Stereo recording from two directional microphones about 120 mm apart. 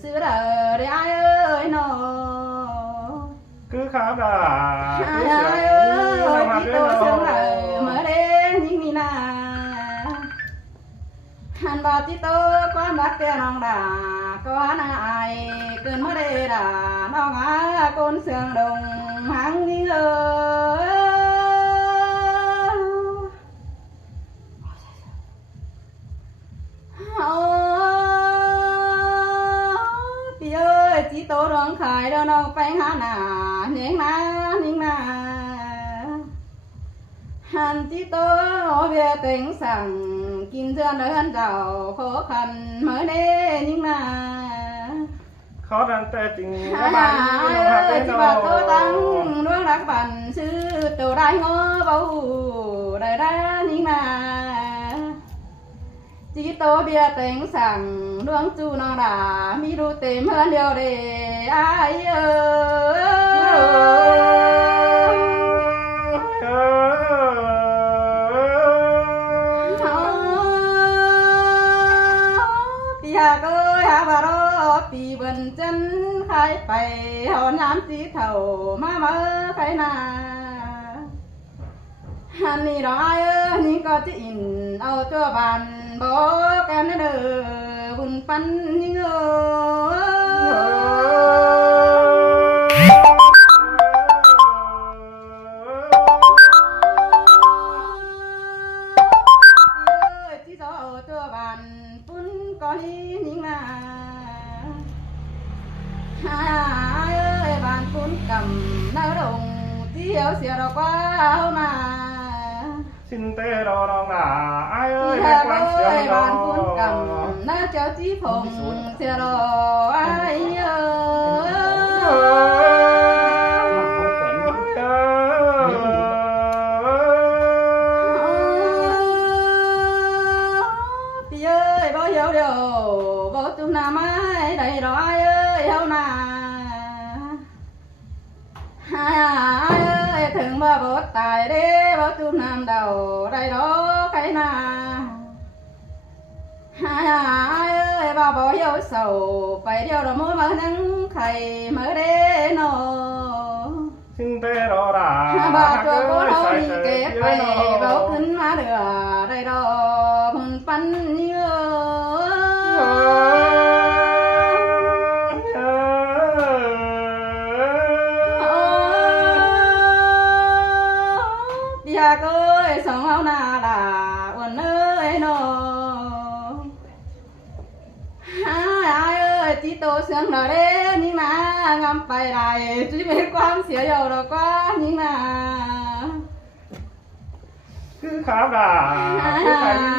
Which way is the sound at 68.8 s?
20° right (ahead or behind).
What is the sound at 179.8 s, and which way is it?
A woman's voice, 30° right (ahead or behind).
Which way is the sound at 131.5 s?
25° right (ahead or behind).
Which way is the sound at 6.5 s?
Centre (ahead or behind).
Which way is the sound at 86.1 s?
25° right (ahead or behind).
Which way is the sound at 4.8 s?
20° right (ahead or behind).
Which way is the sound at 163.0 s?
25° right (ahead or behind).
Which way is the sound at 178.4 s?
25° right (ahead or behind).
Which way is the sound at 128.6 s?
20° right (ahead or behind).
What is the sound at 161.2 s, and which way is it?
Singing, 30° right (ahead or behind).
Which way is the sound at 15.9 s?
20° right (ahead or behind).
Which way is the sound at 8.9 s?
25° right (ahead or behind).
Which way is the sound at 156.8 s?
25° right (ahead or behind).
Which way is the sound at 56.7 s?
25° right (ahead or behind).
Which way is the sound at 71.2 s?
25° right (ahead or behind).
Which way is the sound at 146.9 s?
25° right (ahead or behind).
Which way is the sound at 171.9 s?
25° right (ahead or behind).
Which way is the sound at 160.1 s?
25° right (ahead or behind).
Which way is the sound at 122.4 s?
25° right (ahead or behind).